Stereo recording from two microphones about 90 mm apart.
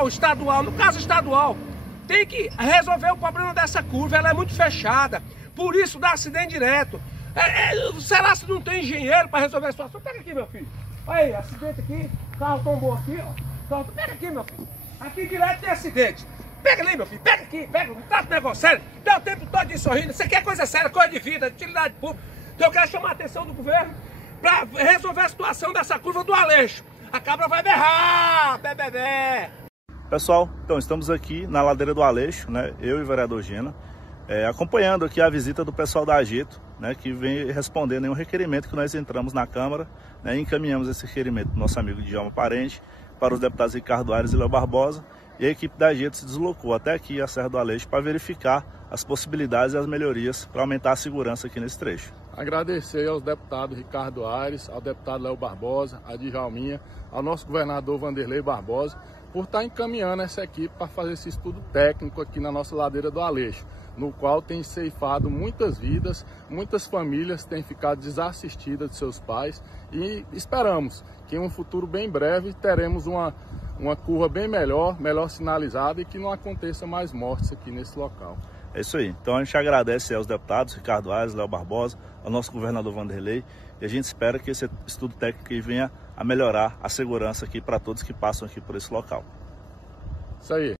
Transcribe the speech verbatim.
estadual, no caso estadual, tem que resolver o problema dessa curva, ela é muito fechada, por isso dá acidente direto. É, é, será que não tem engenheiro para resolver a situação? Pega aqui, meu filho. Olha aí, acidente aqui, carro tombou aqui, ó. Pega aqui, meu filho. Aqui direto tem acidente. Pega ali, meu filho, pega aqui, pega, não tá com negócio sério. Dá o tempo todo de sorrindo. Isso aqui é coisa séria, coisa de vida, de utilidade pública. Então eu quero chamar a atenção do governo para resolver a situação dessa curva do Aleixo. A cabra vai berrar, bé, bé, bé. Pessoal, então estamos aqui na ladeira do Aleixo, né? Eu e o vereador Gena, é, acompanhando aqui a visita do pessoal da Agito, né? Que vem respondendo em um requerimento que nós entramos na Câmara, né? E encaminhamos esse requerimento do nosso amigo Djalma Parente para os deputados Ricardo Aires e Léo Barbosa, e a equipe da Agito se deslocou até aqui a Serra do Aleixo para verificar as possibilidades e as melhorias para aumentar a segurança aqui nesse trecho. Agradecer aos deputados Ricardo Aires, ao deputado Léo Barbosa, a Djalminha, ao nosso governador Vanderlei Barbosa, por estar encaminhando essa equipe para fazer esse estudo técnico aqui na nossa ladeira do Aleixo, no qual tem ceifado muitas vidas, muitas famílias têm ficado desassistidas de seus pais, e esperamos que em um futuro bem breve teremos uma, uma curva bem melhor, melhor sinalizada, e que não aconteça mais mortes aqui nesse local. É isso aí. Então a gente agradece aos deputados Ricardo Aires, Léo Barbosa, ao nosso governador Vanderlei, e a gente espera que esse estudo técnico venha a melhorar a segurança aqui para todos que passam aqui por esse local. Isso aí.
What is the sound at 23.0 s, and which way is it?
Speech, 25° left (ahead or behind).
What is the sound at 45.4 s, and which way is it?
Speech, centre (ahead or behind).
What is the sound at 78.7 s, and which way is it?
Speech, centre (ahead or behind).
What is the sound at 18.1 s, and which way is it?
Speech, 20° right (ahead or behind).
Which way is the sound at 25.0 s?
90° left.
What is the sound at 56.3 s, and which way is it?
Speech, 45° left (ahead or behind).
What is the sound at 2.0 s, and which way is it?
Speech, 65° left (ahead or behind).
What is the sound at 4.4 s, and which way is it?
Speech, 60° left (ahead or behind).